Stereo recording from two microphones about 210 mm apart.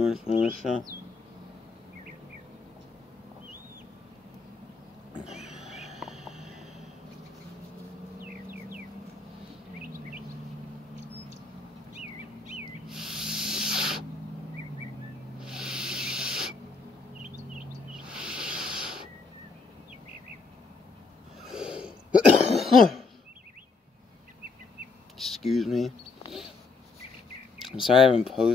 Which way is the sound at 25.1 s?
Centre (ahead or behind).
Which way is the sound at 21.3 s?
5° right (ahead or behind).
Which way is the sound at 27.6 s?
Centre (ahead or behind).